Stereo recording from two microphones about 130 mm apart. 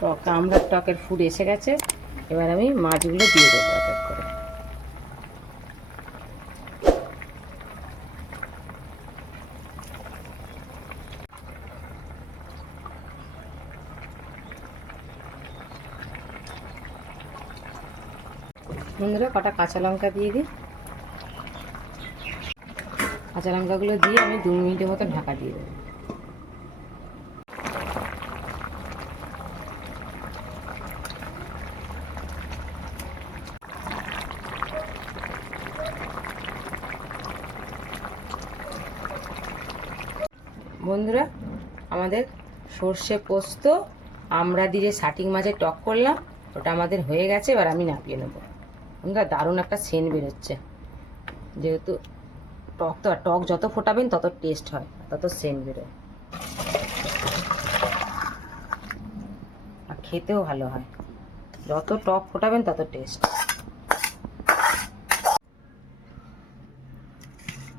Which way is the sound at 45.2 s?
30° right (ahead or behind).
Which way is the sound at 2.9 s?
Centre (ahead or behind).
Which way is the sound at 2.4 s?
30° right (ahead or behind).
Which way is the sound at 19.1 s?
60° right (ahead or behind).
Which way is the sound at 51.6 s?
40° right (ahead or behind).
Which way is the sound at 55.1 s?
15° right (ahead or behind).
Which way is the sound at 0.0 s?
55° right (ahead or behind).